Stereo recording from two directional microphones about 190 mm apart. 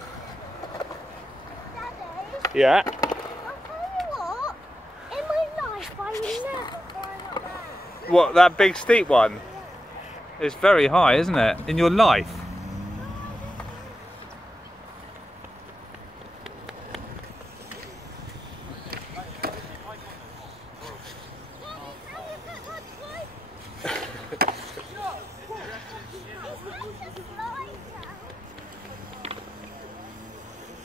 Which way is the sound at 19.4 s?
55° right (ahead or behind).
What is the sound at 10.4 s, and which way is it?
Speech, 5° left (ahead or behind).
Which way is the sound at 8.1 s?
5° left (ahead or behind).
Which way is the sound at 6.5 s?
25° left (ahead or behind).